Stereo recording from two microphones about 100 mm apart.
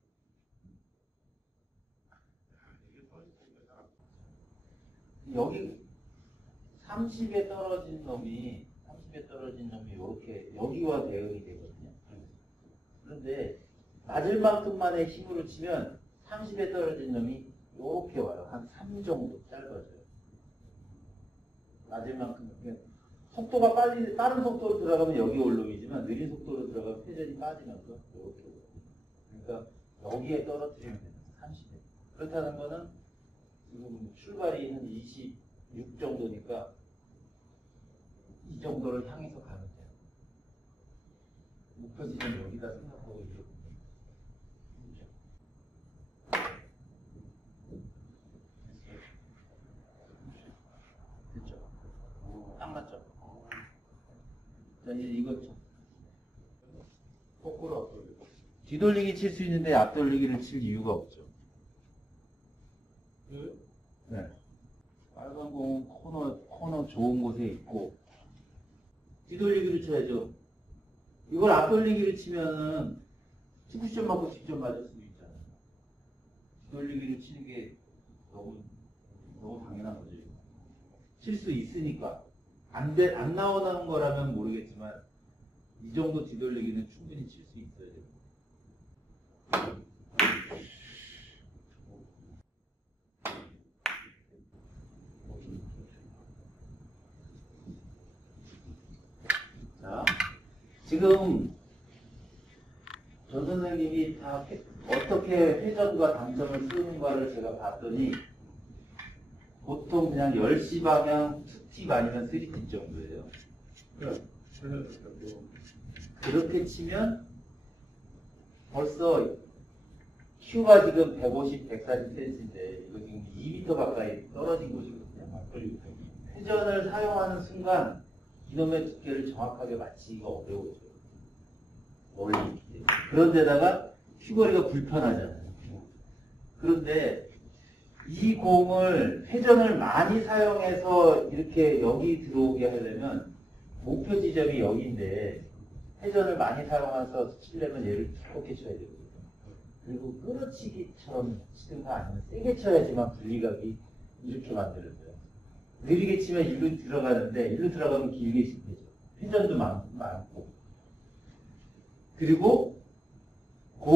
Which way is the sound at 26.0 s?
20° right (ahead or behind).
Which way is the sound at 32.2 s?
5° right (ahead or behind).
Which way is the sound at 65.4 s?
Centre (ahead or behind).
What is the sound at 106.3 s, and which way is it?
A man's voice, 20° right (ahead or behind).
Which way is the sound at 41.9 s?
10° right (ahead or behind).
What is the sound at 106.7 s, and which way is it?
A man's voice, 5° right (ahead or behind).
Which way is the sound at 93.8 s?
5° left (ahead or behind).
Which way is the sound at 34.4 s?
5° right (ahead or behind).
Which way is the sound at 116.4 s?
30° right (ahead or behind).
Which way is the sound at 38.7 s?
Centre (ahead or behind).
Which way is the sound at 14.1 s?
Centre (ahead or behind).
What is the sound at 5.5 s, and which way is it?
A man's voice, 20° right (ahead or behind).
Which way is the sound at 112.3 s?
25° right (ahead or behind).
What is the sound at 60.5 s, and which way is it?
Speech, 35° left (ahead or behind).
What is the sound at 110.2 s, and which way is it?
A man's voice, 10° right (ahead or behind).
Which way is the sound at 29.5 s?
5° right (ahead or behind).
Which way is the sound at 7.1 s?
15° right (ahead or behind).